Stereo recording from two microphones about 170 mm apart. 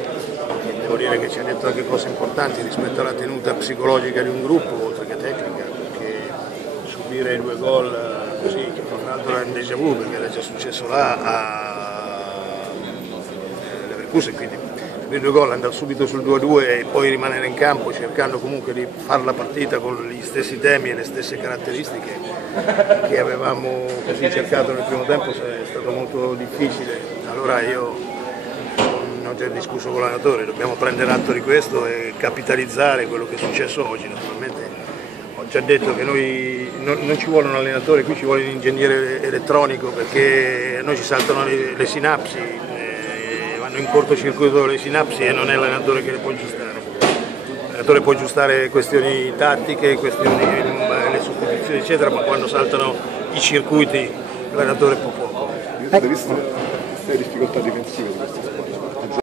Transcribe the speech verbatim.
Devo dire che ci ha detto anche cose importanti rispetto alla tenuta psicologica di un gruppo, oltre che tecnica, perché subire due gol così, che tra l'altro era un déjà vu perché era già successo là a Leverkusen, quindi subire due gol, andare subito sul due a due e poi rimanere in campo cercando comunque di fare la partita con gli stessi temi e le stesse caratteristiche che avevamo così cercato nel primo tempo è stato molto difficile. Allora io ho già discusso con l'allenatore, dobbiamo prendere atto di questo e capitalizzare quello che è successo oggi. Naturalmente ho già detto che noi non, non ci vuole un allenatore, qui ci vuole un ingegnere elettronico, perché a noi ci saltano le, le sinapsi, eh, vanno in cortocircuito le sinapsi e non è l'allenatore che le può aggiustare. L'allenatore può aggiustare questioni tattiche, questioni, le sostituzioni eccetera, ma quando saltano i circuiti l'allenatore può poco. Hai visto le difficoltà difensive di questa squadra?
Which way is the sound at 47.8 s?
5° right (ahead or behind).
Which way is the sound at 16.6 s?
80° left.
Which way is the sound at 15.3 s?
10° right (ahead or behind).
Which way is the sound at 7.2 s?
10° right (ahead or behind).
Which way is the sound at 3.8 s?
5° right (ahead or behind).